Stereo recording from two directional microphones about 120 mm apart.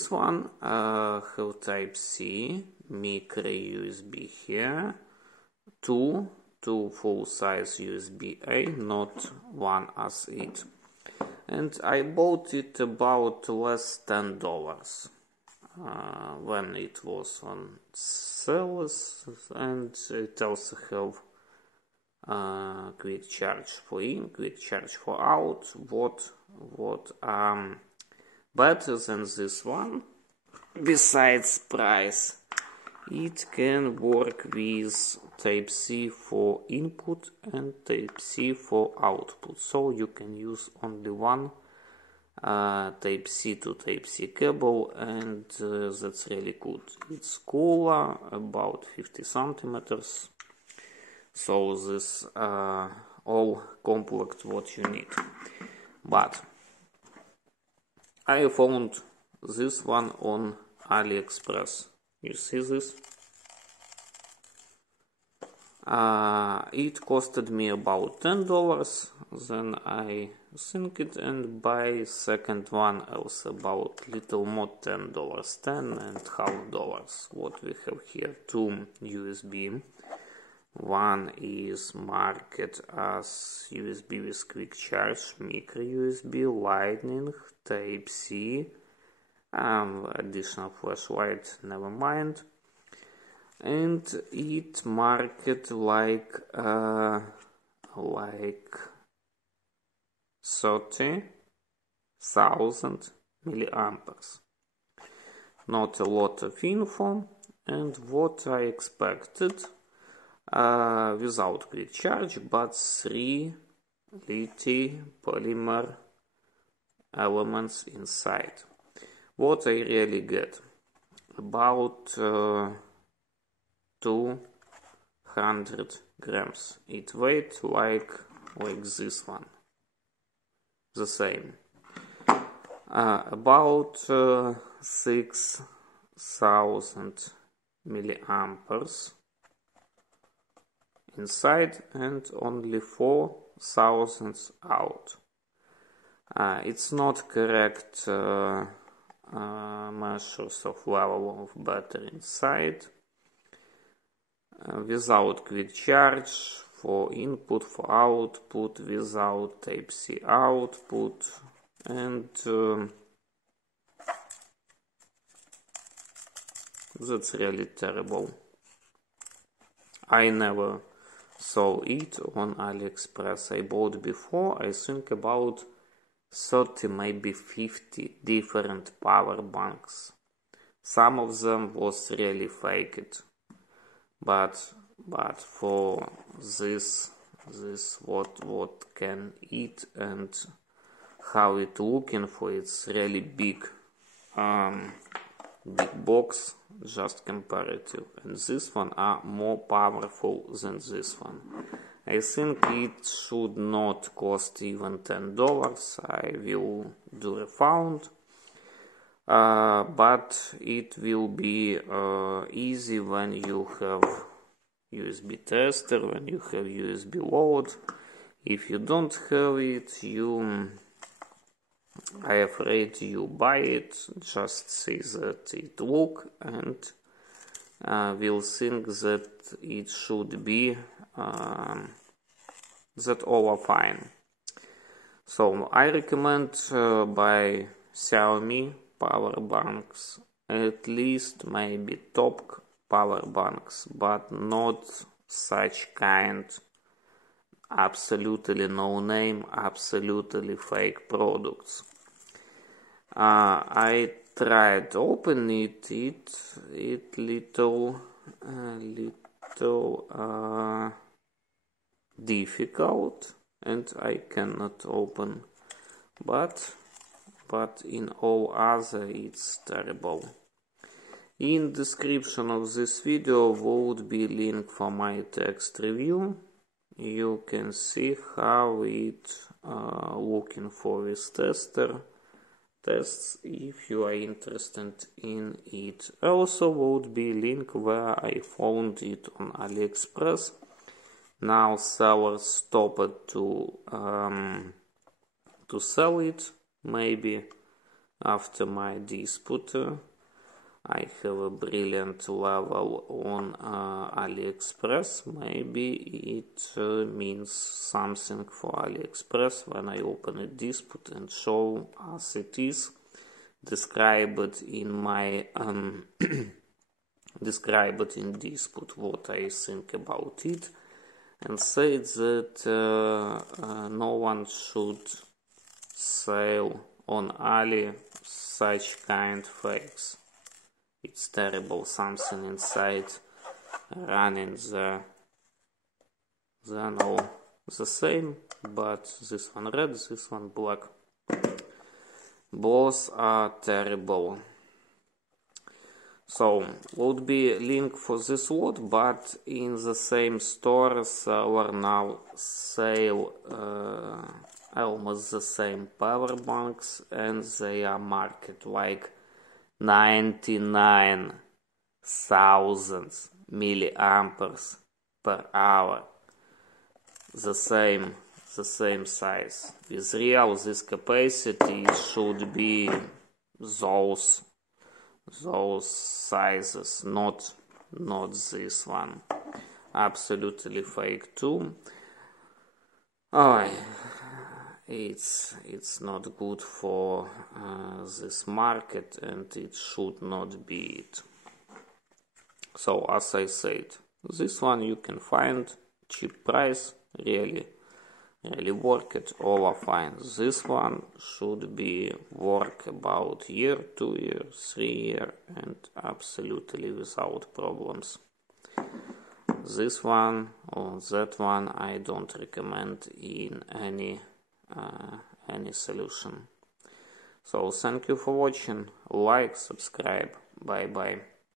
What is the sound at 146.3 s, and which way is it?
Speech, 35° right (ahead or behind).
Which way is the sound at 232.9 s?
35° right (ahead or behind).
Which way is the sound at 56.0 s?
35° right (ahead or behind).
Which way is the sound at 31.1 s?
80° right.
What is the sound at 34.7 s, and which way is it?
Speech, 90° right.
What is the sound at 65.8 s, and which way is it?
Speech, 35° right (ahead or behind).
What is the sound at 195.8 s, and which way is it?
Speech, 40° right (ahead or behind).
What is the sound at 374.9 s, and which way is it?
Speech, 40° right (ahead or behind).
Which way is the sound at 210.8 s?
35° right (ahead or behind).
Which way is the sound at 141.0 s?
35° right (ahead or behind).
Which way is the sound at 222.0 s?
35° right (ahead or behind).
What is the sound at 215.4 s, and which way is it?
Speech, 70° right (ahead or behind).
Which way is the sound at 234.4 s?
35° right (ahead or behind).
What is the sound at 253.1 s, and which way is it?
Speech, 35° right (ahead or behind).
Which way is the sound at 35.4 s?
45° right (ahead or behind).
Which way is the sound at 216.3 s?
50° right (ahead or behind).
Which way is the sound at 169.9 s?
35° right (ahead or behind).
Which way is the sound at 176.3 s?
30° right (ahead or behind).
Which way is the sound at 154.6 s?
35° right (ahead or behind).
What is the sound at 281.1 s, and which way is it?
Speech, 35° right (ahead or behind).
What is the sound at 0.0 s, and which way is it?
Speech, 30° right (ahead or behind).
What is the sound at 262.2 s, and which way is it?
Speech, 35° right (ahead or behind).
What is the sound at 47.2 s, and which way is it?
Speech, 45° right (ahead or behind).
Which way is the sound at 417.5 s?
40° right (ahead or behind).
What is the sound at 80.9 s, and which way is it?
Speech, 30° right (ahead or behind).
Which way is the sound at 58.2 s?
40° right (ahead or behind).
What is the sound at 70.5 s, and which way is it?
Speech, 45° right (ahead or behind).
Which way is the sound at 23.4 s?
35° right (ahead or behind).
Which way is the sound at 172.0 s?
35° right (ahead or behind).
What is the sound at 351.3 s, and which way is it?
Speech, 45° right (ahead or behind).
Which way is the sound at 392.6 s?
45° right (ahead or behind).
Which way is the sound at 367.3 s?
45° right (ahead or behind).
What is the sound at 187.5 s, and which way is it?
Speech, 45° right (ahead or behind).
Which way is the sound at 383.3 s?
40° right (ahead or behind).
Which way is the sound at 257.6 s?
40° right (ahead or behind).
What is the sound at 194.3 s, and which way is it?
Speech, 90° right.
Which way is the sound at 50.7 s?
90° right.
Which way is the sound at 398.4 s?
40° right (ahead or behind).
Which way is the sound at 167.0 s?
40° right (ahead or behind).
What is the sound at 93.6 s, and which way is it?
Speech, 35° right (ahead or behind).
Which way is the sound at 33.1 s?
75° right (ahead or behind).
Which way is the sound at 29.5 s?
55° right (ahead or behind).